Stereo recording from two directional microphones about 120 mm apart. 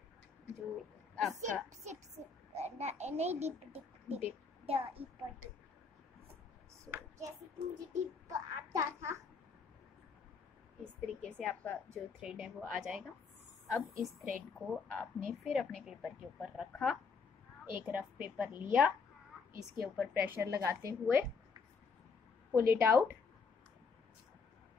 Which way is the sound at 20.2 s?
20° right (ahead or behind).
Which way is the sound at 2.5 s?
65° right (ahead or behind).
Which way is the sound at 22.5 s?
20° right (ahead or behind).